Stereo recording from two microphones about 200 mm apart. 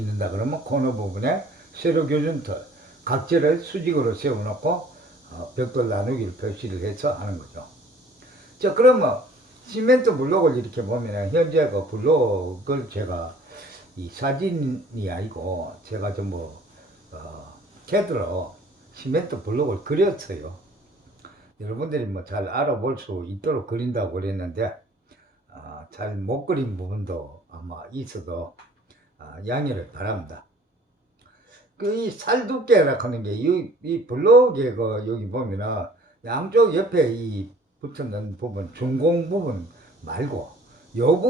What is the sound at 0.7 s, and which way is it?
Speech, 45° right (ahead or behind).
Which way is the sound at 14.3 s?
50° right (ahead or behind).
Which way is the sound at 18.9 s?
50° right (ahead or behind).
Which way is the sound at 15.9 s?
45° right (ahead or behind).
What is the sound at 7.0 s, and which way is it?
Speech, 50° right (ahead or behind).